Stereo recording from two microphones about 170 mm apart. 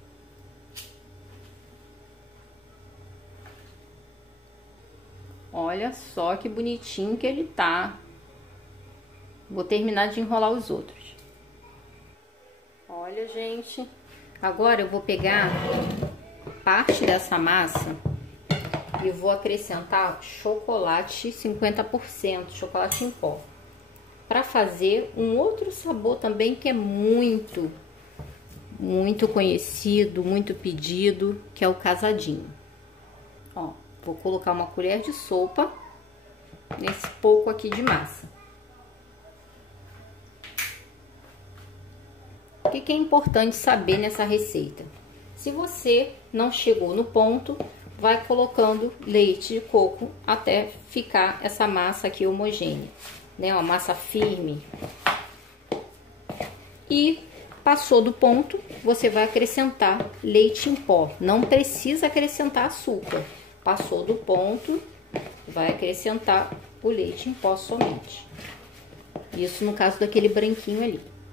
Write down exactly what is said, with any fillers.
Olha só que bonitinho que ele tá. Vou terminar de enrolar os outros. Olha, gente. Agora eu vou pegar parte dessa massa e vou acrescentar chocolate cinquenta por cento, chocolate em pó, para fazer um outro sabor também que é muito, muito conhecido, muito pedido, que é o casadinho. Ó, vou colocar uma colher de sopa nesse pouco aqui de massa. O que que é importante saber nessa receita? Se você não chegou no ponto, vai colocando leite de coco até ficar essa massa aqui homogênea, né? Uma massa firme. E passou do ponto, você vai acrescentar leite em pó. Não precisa acrescentar açúcar. Passou do ponto, vai acrescentar o leite em pó somente. Isso no caso daquele branquinho ali.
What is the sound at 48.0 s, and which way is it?
Speech, 55° left (ahead or behind).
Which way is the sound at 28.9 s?
50° left (ahead or behind).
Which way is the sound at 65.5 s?
60° left (ahead or behind).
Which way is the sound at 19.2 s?
55° left (ahead or behind).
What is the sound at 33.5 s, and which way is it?
A woman's voice, 45° left (ahead or behind).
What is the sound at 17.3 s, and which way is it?
Speech, 45° left (ahead or behind).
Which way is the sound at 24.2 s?
55° left (ahead or behind).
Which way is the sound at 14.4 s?
60° left (ahead or behind).